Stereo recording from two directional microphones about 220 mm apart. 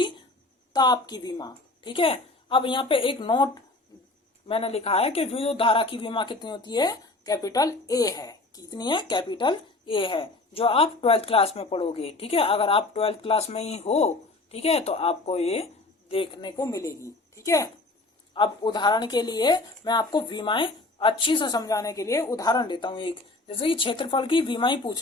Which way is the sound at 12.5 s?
25° left (ahead or behind).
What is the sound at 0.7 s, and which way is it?
Speech, 20° left (ahead or behind).